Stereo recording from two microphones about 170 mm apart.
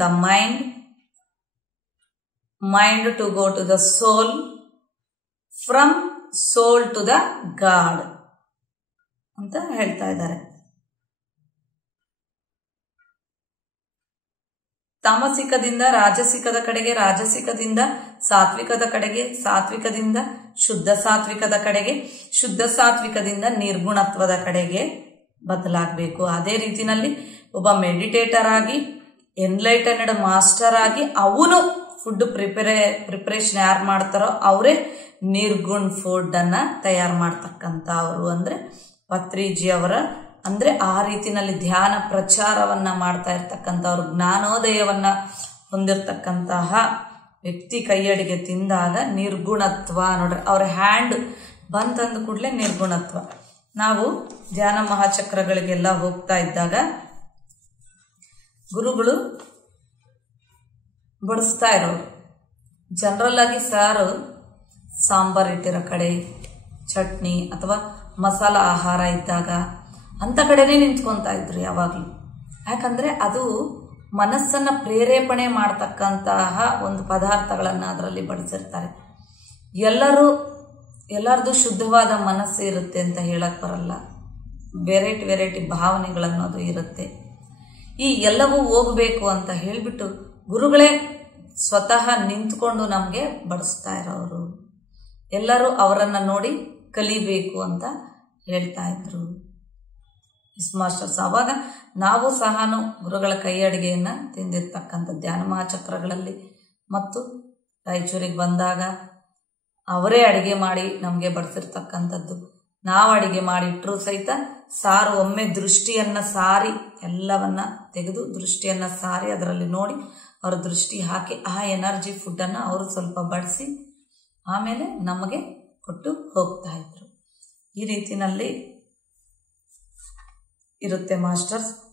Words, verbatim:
the mind, mind to go to the soul, from soul to the God ಅಂತ ಹೇಳ್ತಾ ಇದ್ದಾರೆ. ತಾಮಸಿಕದಿಂದ ರಾಜಸಿಕದ ಕಡೆಗೆ, ರಾಜಸಿಕದಿಂದ ಸಾತ್ವಿಕದ ಕಡೆಗೆ, ಸಾತ್ವಿಕದಿಂದ ಶುದ್ಧ ಸಾತ್ವಿಕದ ಕಡೆಗೆ, ಶುದ್ಧ ಸಾತ್ವಿಕದಿಂದ ನಿರ್ಗುಣತ್ವದ ಕಡೆಗೆ ಬದಲಾಗಬೇಕು. ಅದೇ ರೀತಿನಲ್ಲಿ ಒಬ್ಬ ಮೆಡಿಟೇಟರ್ ಆಗಿ, ಎನ್ಲೈಟನ್ಡ್ ಮಾಸ್ಟರ್ ಆಗಿ, ಅವನು ಫುಡ್ ಪ್ರಿಪೇರೆ ಪ್ರಿಪರೇಷನ್ ಯಾರು ಮಾಡ್ತಾರೋ ಅವರೇ ನಿರ್ಗುಣ್ ಫುಡ್ ಅನ್ನ ತಯಾರು ಮಾಡ್ತಕ್ಕಂತ ಅವರು ಅಂದ್ರೆ ಪತ್ರಿಜಿ ಅವರ, ಅಂದ್ರೆ ಆ ರೀತಿನಲ್ಲಿ ಧ್ಯಾನ ಪ್ರಚಾರವನ್ನ ಮಾಡ್ತಾ ಇರ್ತಕ್ಕಂಥವ್ರು, ಜ್ಞಾನೋದಯವನ್ನ ಹೊಂದಿರತಕ್ಕಂತಹ ವ್ಯಕ್ತಿ ಕೈಯಡಿಗೆ ತಿಂದಾಗ ನಿರ್ಗುಣತ್ವ ನೋಡ್ರಿ, ಅವ್ರ ಹ್ಯಾಂಡ್ ಬಂತಂದ ಕೂಡಲೇ ನಿರ್ಗುಣತ್ವ. ನಾವು ಧ್ಯಾನ ಮಹಾಚಕ್ರಗಳಿಗೆಲ್ಲ ಹೋಗ್ತಾ ಇದ್ದಾಗ ಗುರುಗಳು ಬಡಿಸ್ತಾ ಇರೋರು ಜನರಲ್ ಆಗಿ ಸಾರು ಸಾಂಬಾರ್ ಇಟ್ಟಿರೋ ಕಡೆ, ಚಟ್ನಿ ಅಥವಾ ಮಸಾಲ ಆಹಾರ ಇದ್ದಾಗ ಅಂತ ಕಡೆನೇ ನಿಂತ್ಕೊಂತಾ ಇದ್ರು ಯಾವಾಗ್ಲೂ. ಯಾಕಂದ್ರೆ ಅದು ಮನಸ್ಸನ್ನ ಪ್ರೇರೇಪಣೆ ಮಾಡ್ತಕ್ಕಂತಹ ಒಂದು ಪದಾರ್ಥಗಳನ್ನ ಅದರಲ್ಲಿ ಬಳಸಿರ್ತಾರೆ. ಎಲ್ಲರೂ ಎಲ್ಲರದು ಶುದ್ಧವಾದ ಮನಸ್ಸು ಇರುತ್ತೆ ಅಂತ ಹೇಳಕ್ ಬರಲ್ಲ. ವೆರೈಟಿ ವೆರೈಟಿ ಭಾವನೆಗಳನ್ನೋದು ಇರುತ್ತೆ. ಈ ಎಲ್ಲವೂ ಹೋಗ್ಬೇಕು ಅಂತ ಹೇಳ್ಬಿಟ್ಟು ಗುರುಗಳೇ ಸ್ವತಃ ನಿಂತ್ಕೊಂಡು ನಮ್ಗೆ ಬಡಿಸ್ತಾ ಇರೋರು. ಎಲ್ಲರೂ ಅವರನ್ನ ನೋಡಿ ಕಲಿಬೇಕು ಅಂತ ಹೇಳ್ತಾ ಇದ್ರು ಮಾಸ್ಟರ್ಸ್. ಅವಾಗ ನಾವು ಸಹ ಗುರುಗಳ ಕೈ ಅಡಿಗೆಯನ್ನ ತಿಂದಿರ್ತಕ್ಕಂಥ ಧ್ಯಾನ ಮಹಾಚಕ್ರಗಳಲ್ಲಿ ಮತ್ತು ರಾಯಚೂರಿಗೆ ಬಂದಾಗ ಅವರೇ ಅಡಿಗೆ ಮಾಡಿ ನಮ್ಗೆ ಬಡಿಸಿರ್ತಕ್ಕಂಥದ್ದು. ನಾವು ಅಡಿಗೆ ಮಾಡಿಟ್ರು ಸಹಿತ ಸಾರು ಒಮ್ಮೆ ದೃಷ್ಟಿಯನ್ನ ಸಾರಿ, ಎಲ್ಲವನ್ನ ತೆಗೆದು ದೃಷ್ಟಿಯನ್ನ ಸಾರಿ ಅದರಲ್ಲಿ ನೋಡಿ ಅವ್ರ ದೃಷ್ಟಿ ಹಾಕಿ ಆ ಎನರ್ಜಿ ಫುಡ್ ಅನ್ನ ಅವರು ಸ್ವಲ್ಪ ಬಡಿಸಿ ಆಮೇಲೆ ನಮಗೆ ಕೊಟ್ಟು ಹೋಗ್ತಾ ಇದ್ರು. ಈ ರೀತಿನಲ್ಲಿ ಇರುತ್ತೆ ಮಾಸ್ಟರ್ಸ್.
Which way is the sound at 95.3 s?
5° right (ahead or behind).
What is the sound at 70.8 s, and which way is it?
Speech, 20° right (ahead or behind).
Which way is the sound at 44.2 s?
10° right (ahead or behind).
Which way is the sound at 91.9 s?
5° right (ahead or behind).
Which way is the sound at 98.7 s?
5° right (ahead or behind).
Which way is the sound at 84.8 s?
5° right (ahead or behind).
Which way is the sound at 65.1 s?
10° right (ahead or behind).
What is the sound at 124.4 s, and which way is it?
A woman's voice, 10° right (ahead or behind).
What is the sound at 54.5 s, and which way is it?
A man's voice, 10° right (ahead or behind).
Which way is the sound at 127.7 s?
5° right (ahead or behind).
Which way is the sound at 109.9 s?
5° right (ahead or behind).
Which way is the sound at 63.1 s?
5° right (ahead or behind).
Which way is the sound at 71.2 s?
5° right (ahead or behind).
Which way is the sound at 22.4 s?
5° right (ahead or behind).